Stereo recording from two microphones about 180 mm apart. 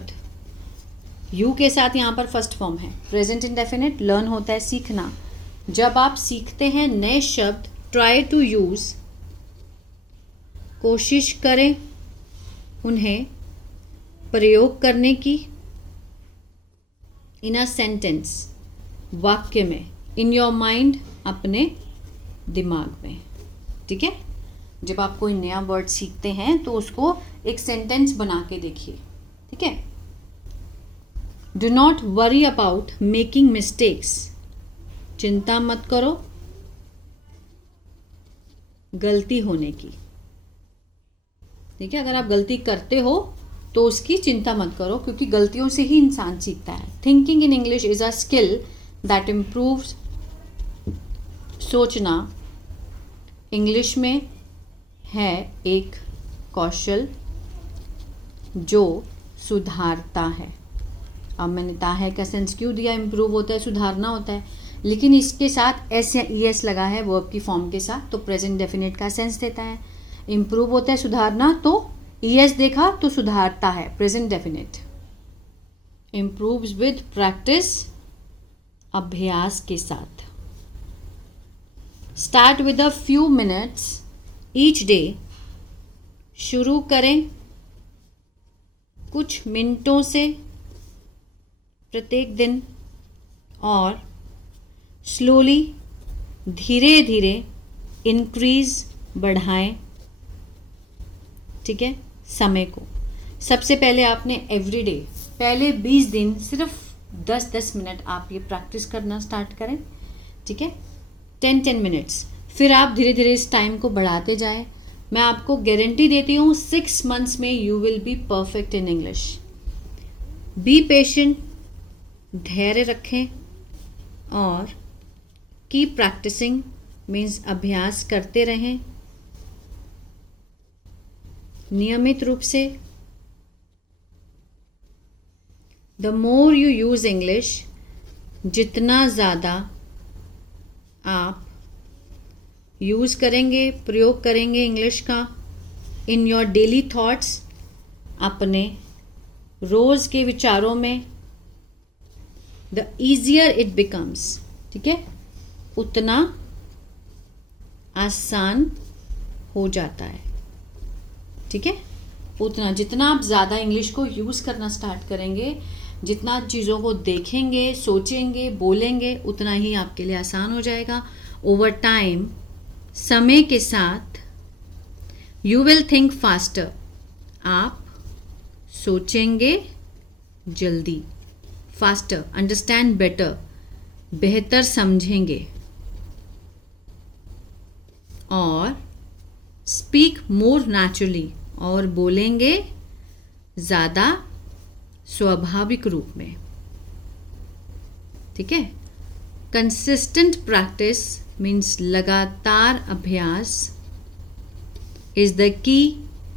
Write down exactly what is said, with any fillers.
You के साथ यहाँ पर फर्स्ट फॉर्म है प्रेजेंट इंडेफिनिट, लर्न होता है सीखना। जब आप सीखते हैं नए शब्द, ट्राई टू यूज, कोशिश करें उन्हें प्रयोग करने की, इन अ सेंटेंस, वाक्य में, इन योर माइंड, अपने दिमाग में। ठीक है, जब आप कोई नया वर्ड सीखते हैं तो उसको एक सेंटेंस बना के देखिए। ठीक है, do not worry about making mistakes, चिंता मत करो गलती होने की। ठीक है, अगर आप गलती करते हो तो उसकी चिंता मत करो, क्योंकि गलतियों से ही इंसान सीखता है। Thinking in English is a skill that improves, सोचना इंग्लिश में है एक कौशल जो सुधारता है। अब मैंने ता है का सेंस क्यों दिया, इम्प्रूव होता है, सुधारना होता है, लेकिन इसके साथ एस या ई एस लगा है वर्ब की फॉर्म के साथ, तो प्रेजेंट डेफिनेट का सेंस देता है। इम्प्रूव होता है, सुधारना, तो ई एस देखा तो सुधारता है, present definite. Improves with practice, अभ्यास के साथ। Start with a few minutes each day, शुरू करें कुछ मिनटों से प्रत्येक दिन, और स्लोली, धीरे धीरे, इंक्रीज, बढ़ाएं। ठीक है, समय को सबसे पहले आपने एवरीडे, पहले बीस दिन सिर्फ दस दस मिनट आप ये प्रैक्टिस करना स्टार्ट करें। ठीक है, टेन टेन मिनट्स, फिर आप धीरे धीरे इस टाइम को बढ़ाते जाएं। मैं आपको गारंटी देती हूँ सिक्स मंथ्स में you will be perfect in English. Be patient, धैर्य रखें, और कीप प्रैक्टिसिंग मीन्स अभ्यास करते रहें नियमित रूप से। The more you use English, जितना ज़्यादा आप यूज़ करेंगे, प्रयोग करेंगे इंग्लिश का इन योर डेली थॉट्स, अपने रोज़ के विचारों में, द ईजियर इट बिकम्स। ठीक है, उतना आसान हो जाता है। ठीक है, उतना जितना आप ज़्यादा इंग्लिश को यूज़ करना स्टार्ट करेंगे, जितना चीज़ों को देखेंगे, सोचेंगे, बोलेंगे, उतना ही आपके लिए आसान हो जाएगा। ओवर टाइम, समय के साथ, यू विल थिंक फास्टर, आप सोचेंगे जल्दी, फास्टर, अंडरस्टैंड बेटर, बेहतर समझेंगे, और स्पीक मोर नेचुरली, और बोलेंगे ज़्यादा स्वाभाविक रूप में। ठीक है, कंसिस्टेंट प्रैक्टिस मीन्स लगातार अभ्यास इज द की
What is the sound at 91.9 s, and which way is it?
A woman's voice, 40° left (ahead or behind).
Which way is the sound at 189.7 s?
60° left (ahead or behind).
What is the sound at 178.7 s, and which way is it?
A woman's voice, 60° left (ahead or behind).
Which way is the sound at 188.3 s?
60° left (ahead or behind).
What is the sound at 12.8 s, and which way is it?
A woman's voice, 45° left (ahead or behind).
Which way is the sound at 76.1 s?
30° left (ahead or behind).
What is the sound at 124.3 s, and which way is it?
A woman's voice, 50° left (ahead or behind).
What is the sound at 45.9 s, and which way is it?
A woman's voice, 15° left (ahead or behind).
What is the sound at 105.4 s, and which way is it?
A woman's voice, 15° left (ahead or behind).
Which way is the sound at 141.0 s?
45° left (ahead or behind).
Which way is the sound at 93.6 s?
40° left (ahead or behind).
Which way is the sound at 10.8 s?
45° left (ahead or behind).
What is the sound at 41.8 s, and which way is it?
A woman's voice, 35° left (ahead or behind).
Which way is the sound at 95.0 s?
45° left (ahead or behind).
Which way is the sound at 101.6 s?
40° left (ahead or behind).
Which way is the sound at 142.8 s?
50° left (ahead or behind).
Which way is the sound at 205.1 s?
60° left (ahead or behind).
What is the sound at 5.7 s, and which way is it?
A woman's voice, 25° left (ahead or behind).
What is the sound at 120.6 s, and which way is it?
A woman's voice, 50° left (ahead or behind).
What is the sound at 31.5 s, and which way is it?
Speech, 20° left (ahead or behind).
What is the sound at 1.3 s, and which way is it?
A woman's voice, 35° left (ahead or behind).